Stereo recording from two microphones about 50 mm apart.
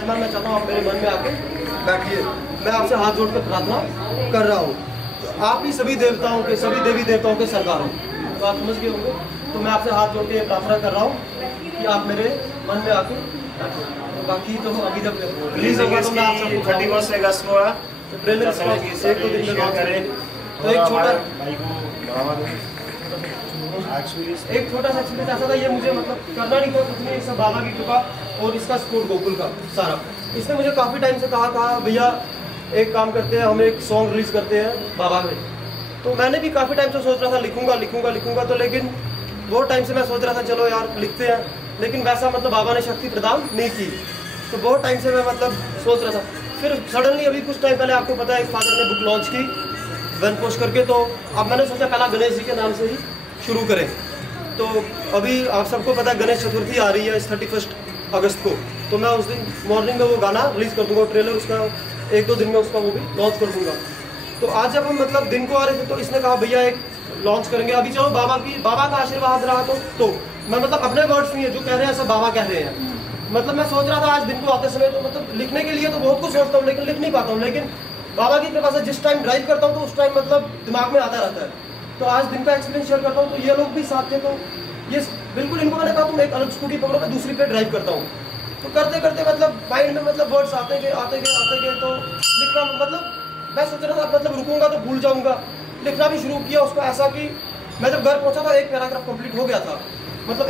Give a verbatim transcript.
मैं चाहता हूँ आप मेरे मन में आके बैठिए। मैं आपसे हाथ जोड़कर प्रार्थना कर रहा हूँ। आप ही सभी देवताओं के, सभी देवी देवताओं के सरकार हो, तो आप समझ गए होंगे। तो मैं आपसे हाथ जोड़ के ये प्रार्थना कर रहा हूँ कि आप मेरे मन में आके बैठिए। बाकी तो अभी जब रिलीज होगा तो मैं आप सबको थर्टी फर्स्ट अगस्त को तो ट्रेलर एक दो दिन में लॉन्च करें। तो एक छोटा एक छोटा सा एक्सपीरियंस ऐसा था, ये मुझे मतलब करना नहीं था कुछ नहीं, सब बाबा की कृपा और इसका स्कोर गोकुल का सारा। इसने मुझे काफ़ी टाइम से कहा कहा भैया एक काम करते हैं, हम एक सॉन्ग रिलीज करते हैं बाबा में। तो मैंने भी काफ़ी टाइम से सोच रहा था लिखूंगा लिखूंगा लिखूंगा तो लेकिन बहुत टाइम से मैं सोच रहा था चलो यार लिखते हैं, लेकिन वैसा मतलब बाबा ने शक्ति प्रदान नहीं की। तो बहुत टाइम से मैं मतलब सोच रहा था। फिर सडनली अभी कुछ टाइम पहले आपको पता है फादर ने बुक लॉन्च की वन पोस्ट करके, तो अब मैंने सोचा पहला गणेश जी के नाम से ही शुरू करें। तो अभी आप सबको पता है गणेश चतुर्थी आ रही है इस थर्टी फर्स्ट अगस्त को, तो मैं उस दिन मॉर्निंग में वो गाना रिलीज़ कर दूंगा, ट्रेलर उसका एक दो दिन में उसका वो भी लॉन्च कर दूंगा। तो आज जब हम मतलब दिन को आ रहे थे तो इसने कहा भैया एक लॉन्च करेंगे। अभी चलो बाबा की बाबा का आशीर्वाद रहा तो तो मैं मतलब अपने वर्ड्स नहीं है जो कह रहे हैं सब बाबा कह रहे हैं। मतलब मैं सोच रहा था आज दिन को आते समय तो मतलब लिखने के लिए तो बहुत कुछ सोचता हूँ लेकिन लिख नहीं पाता हूँ, लेकिन बाबा की कृपा से जिस टाइम ड्राइव करता हूँ तो उस टाइम मतलब दिमाग में आता रहता है। तो आज दिन का एक्सपीरियंस शेयर करता हूँ। तो ये लोग भी साथ थे, तो ये बिल्कुल इनको मैंने कहा तुम एक अलग स्कूटी पकड़ो, मैं दूसरी पे ड्राइव करता हूँ। तो करते करते मतलब माइंड में मतलब वर्ड्स आते गए आते गए आते गए तो लिखना मतलब मैं सोच रहा था मतलब रुकूंगा तो भूल जाऊंगा। लिखना भी शुरू किया उसको ऐसा कि मैं जब घर पहुंचा था एक पैराग्राफ कंप्लीट हो गया था। मतलब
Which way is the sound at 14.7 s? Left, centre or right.
Centre.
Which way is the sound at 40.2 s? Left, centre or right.
Centre.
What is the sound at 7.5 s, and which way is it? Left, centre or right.
Speech, centre.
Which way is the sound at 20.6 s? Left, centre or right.
Centre.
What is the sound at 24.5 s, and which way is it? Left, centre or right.
Speech, centre.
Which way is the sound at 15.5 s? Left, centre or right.
Centre.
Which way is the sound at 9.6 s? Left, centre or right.
Centre.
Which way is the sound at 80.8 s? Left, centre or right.
Centre.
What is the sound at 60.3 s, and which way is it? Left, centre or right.
A man's voice, centre.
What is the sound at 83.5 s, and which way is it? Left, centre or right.
Speech, centre.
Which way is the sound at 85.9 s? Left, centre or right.
Centre.